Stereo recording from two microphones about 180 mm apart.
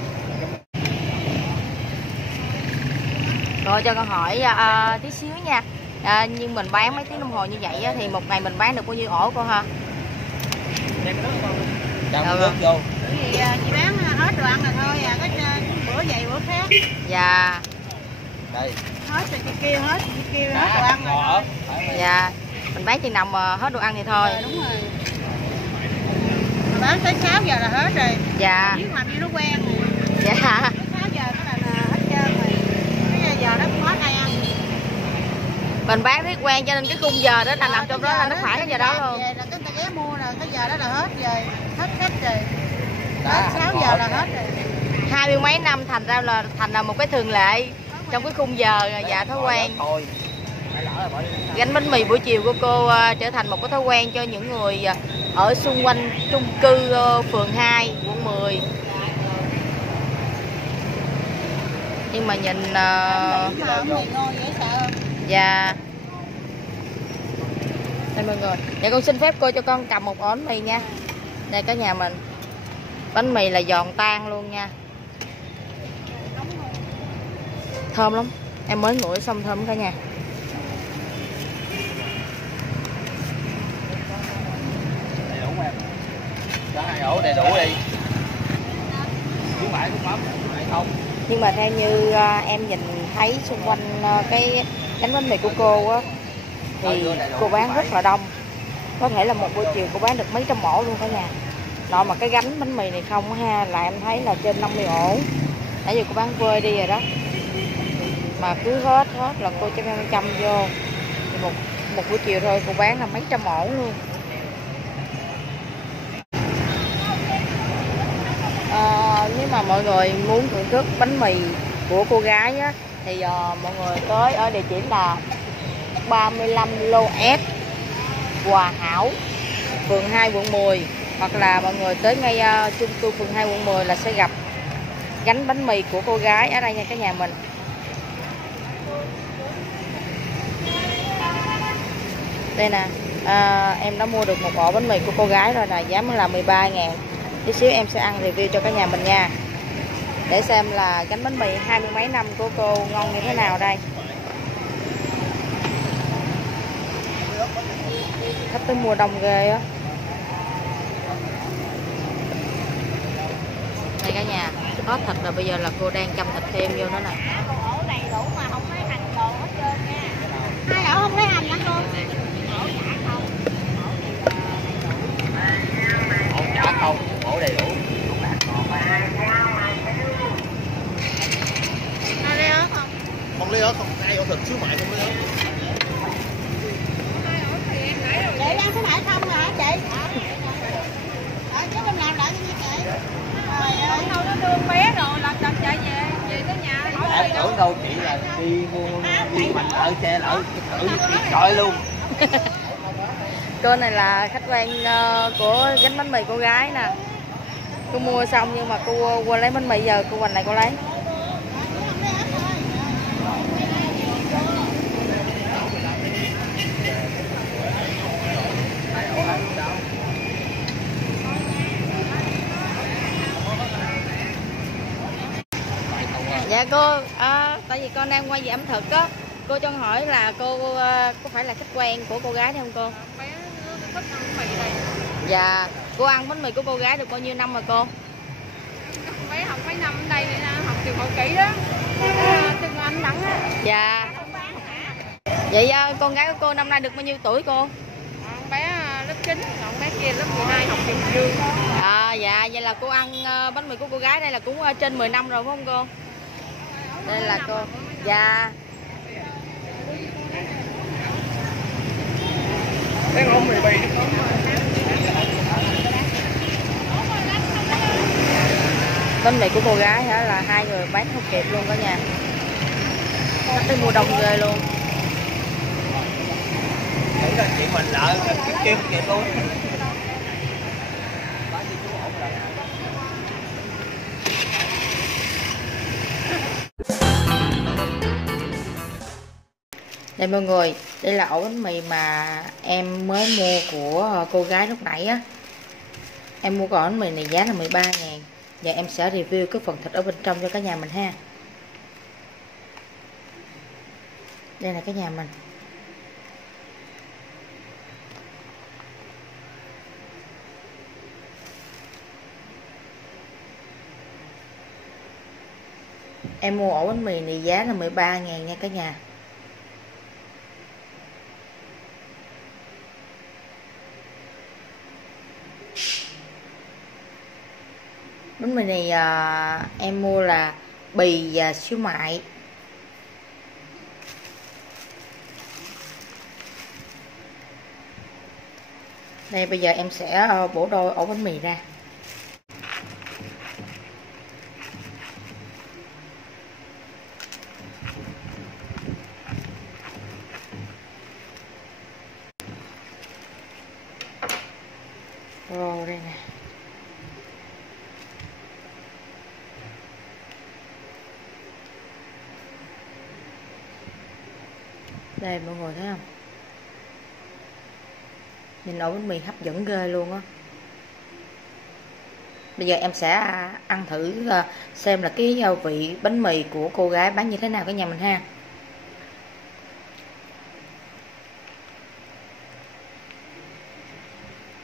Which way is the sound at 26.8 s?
Centre (ahead or behind).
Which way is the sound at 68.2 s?
25° left (ahead or behind).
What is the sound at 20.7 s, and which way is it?
Speech, 35° left (ahead or behind).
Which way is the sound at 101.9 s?
10° left (ahead or behind).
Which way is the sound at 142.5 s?
10° left (ahead or behind).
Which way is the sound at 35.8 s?
Centre (ahead or behind).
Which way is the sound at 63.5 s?
15° right (ahead or behind).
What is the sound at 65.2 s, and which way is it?
Speech, centre (ahead or behind).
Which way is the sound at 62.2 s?
Centre (ahead or behind).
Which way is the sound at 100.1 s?
10° left (ahead or behind).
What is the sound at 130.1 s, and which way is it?
Speech, 5° left (ahead or behind).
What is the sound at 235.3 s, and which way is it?
Speech, 20° left (ahead or behind).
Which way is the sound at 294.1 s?
25° left (ahead or behind).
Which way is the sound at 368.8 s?
15° left (ahead or behind).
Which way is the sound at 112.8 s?
5° left (ahead or behind).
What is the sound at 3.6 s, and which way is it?
Speech, 10° left (ahead or behind).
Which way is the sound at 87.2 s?
Centre (ahead or behind).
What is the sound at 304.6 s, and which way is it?
Speech, 15° left (ahead or behind).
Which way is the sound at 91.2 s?
15° left (ahead or behind).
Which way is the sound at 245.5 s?
25° left (ahead or behind).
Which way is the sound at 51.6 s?
Centre (ahead or behind).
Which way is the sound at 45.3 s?
5° left (ahead or behind).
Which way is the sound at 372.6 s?
15° left (ahead or behind).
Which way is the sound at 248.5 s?
Centre (ahead or behind).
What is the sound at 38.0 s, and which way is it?
Speech, 15° left (ahead or behind).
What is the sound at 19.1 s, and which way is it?
Speech, 10° left (ahead or behind).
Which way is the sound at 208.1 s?
10° left (ahead or behind).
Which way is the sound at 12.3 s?
Centre (ahead or behind).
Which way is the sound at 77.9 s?
15° left (ahead or behind).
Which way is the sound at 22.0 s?
5° left (ahead or behind).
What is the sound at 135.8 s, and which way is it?
Speech, 5° left (ahead or behind).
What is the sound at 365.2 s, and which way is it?
A woman's voice, 10° left (ahead or behind).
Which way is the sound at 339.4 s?
20° left (ahead or behind).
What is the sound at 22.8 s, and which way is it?
Speech, 5° left (ahead or behind).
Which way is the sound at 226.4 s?
20° left (ahead or behind).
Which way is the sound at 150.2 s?
20° left (ahead or behind).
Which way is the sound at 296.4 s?
20° left (ahead or behind).